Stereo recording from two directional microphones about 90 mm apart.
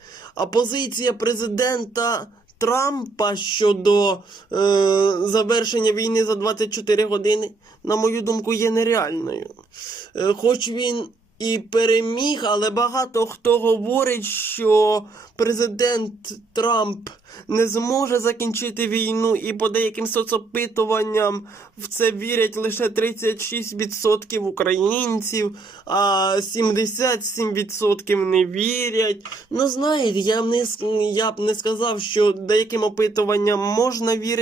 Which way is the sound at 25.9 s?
55° left (ahead or behind).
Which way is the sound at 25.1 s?
35° left (ahead or behind).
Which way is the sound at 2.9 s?
55° left (ahead or behind).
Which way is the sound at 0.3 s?
50° left (ahead or behind).